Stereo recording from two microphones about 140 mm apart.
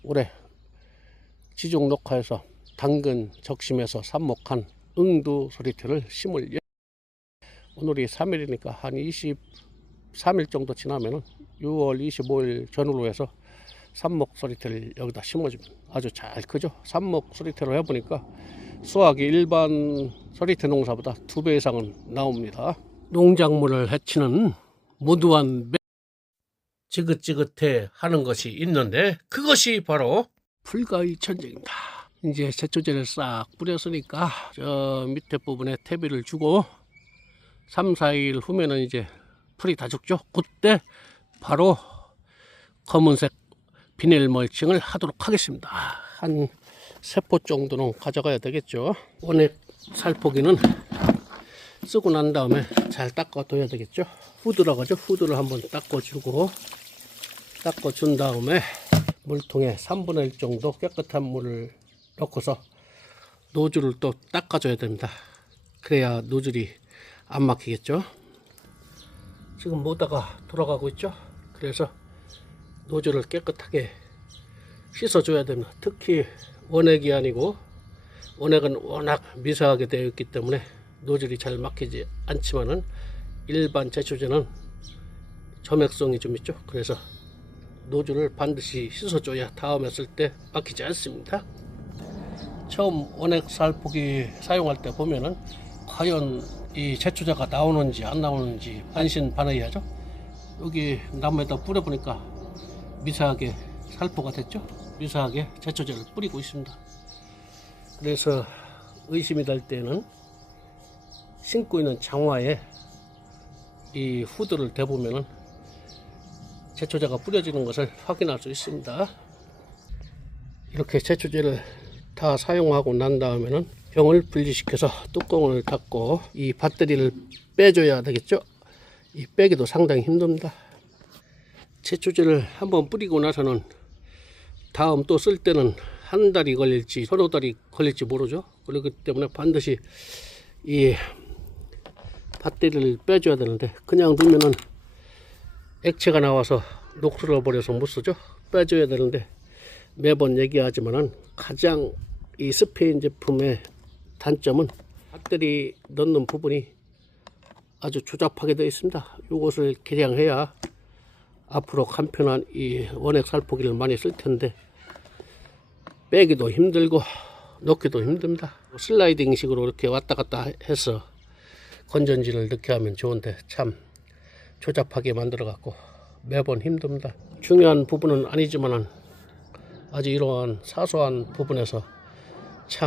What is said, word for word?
올해 지중 녹화에서 당근 적심에서 삽목한 응두 소리틀을 심을 예. 오늘이 삼 일이니까 한 이십삼 일 정도 지나면은 유월 이십오일 전후로 해서 삽목 소리틀 여기다 심어주면 아주 잘 크죠. 삽목 소리틀로 해보니까 수확이 일반 소리틀 농사보다 두 배 이상은 나옵니다. 농작물을 해치는 무두한 지긋지긋해 하는 것이 있는데 그것이 바로 풀가위 천정입니다. 이제 제초제를 싹 뿌렸으니까 저 밑에 부분에 퇴비를 주고 삼, 사 일 후면은 이제 풀이 다 죽죠. 그때 바로 검은색 비닐 멀칭을 하도록 하겠습니다. 한 세 포 정도는 가져가야 되겠죠. 원액 살포기는 쓰고 난 다음에 잘 닦아둬야 되겠죠. 후드라고 하죠. 후드를 한번 닦아주고 닦아준 다음에 물통에 삼분의 일 정도 깨끗한 물을 넣고서 노즐을 또 닦아줘야 됩니다. 그래야 노즐이 안 막히겠죠. 지금 모다가 돌아가고 있죠. 그래서 노즐을 깨끗하게 씻어줘야 됩니다. 특히 원액이 아니고 원액은 워낙 미세하게 되어 있기 때문에 노즐이 잘 막히지 않지만은 일반 제초제는 점액성이 좀 있죠. 그래서 노즐을 반드시 씻어줘야 다음에 쓸 때 막히지 않습니다. 처음 원액 살포기 사용할 때 보면은 과연 이 제초제가 나오는지 안 나오는지 반신반의하죠. 여기 나무에다 뿌려보니까 미세하게 살포가 됐죠. 미세하게 제초제를 뿌리고 있습니다. 그래서 의심이 될 때는 신고 있는 장화에 이 후드를 대보면은 제초제가 뿌려지는 것을 확인할 수 있습니다. 이렇게 제초제를 다 사용하고 난 다음에는 병을 분리시켜서 뚜껑을 닫고 이 배터리를 빼줘야 되겠죠. 이 빼기도 상당히 힘듭니다. 제초제를 한번 뿌리고 나서는 다음 또 쓸 때는 한 달이 걸릴지 서너 달이 걸릴지 모르죠. 그렇기 때문에 반드시 이 배터리를 빼줘야 되는데 그냥 두면은 액체가 나와서 녹슬어 버려서 못 쓰죠. 빼줘야 되는데 매번 얘기하지만은 가장 이 스페인 제품의 단점은 배터리 넣는 부분이 아주 조잡하게 되어 있습니다. 이것을 개량해야 앞으로 간편한 이 원액 살포기를 많이 쓸 텐데 빼기도 힘들고 넣기도 힘듭니다. 슬라이딩 식으로 이렇게 왔다 갔다 해서 건전지를 넣게 하면 좋은데 참 조잡하게 만들어 갖고 매번 힘듭니다. 중요한 부분은 아니지만 아주 이러한 사소한 부분에서 참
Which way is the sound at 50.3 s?
Centre (ahead or behind).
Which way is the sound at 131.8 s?
Centre (ahead or behind).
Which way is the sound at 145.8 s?
Centre (ahead or behind).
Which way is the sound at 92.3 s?
Centre (ahead or behind).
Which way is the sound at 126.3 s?
5° right (ahead or behind).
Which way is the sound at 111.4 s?
15° left (ahead or behind).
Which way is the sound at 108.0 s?
10° left (ahead or behind).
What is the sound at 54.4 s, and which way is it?
Speech, 15° left (ahead or behind).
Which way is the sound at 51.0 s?
25° right (ahead or behind).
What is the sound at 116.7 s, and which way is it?
Speech, 5° left (ahead or behind).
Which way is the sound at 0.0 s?
10° left (ahead or behind).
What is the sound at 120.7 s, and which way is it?
Speech, 5° left (ahead or behind).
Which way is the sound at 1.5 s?
10° left (ahead or behind).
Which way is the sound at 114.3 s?
5° left (ahead or behind).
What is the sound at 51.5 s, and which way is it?
Speech, centre (ahead or behind).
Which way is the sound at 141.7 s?
25° left (ahead or behind).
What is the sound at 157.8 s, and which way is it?
Speech, 10° left (ahead or behind).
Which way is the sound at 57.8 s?
10° left (ahead or behind).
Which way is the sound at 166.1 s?
15° left (ahead or behind).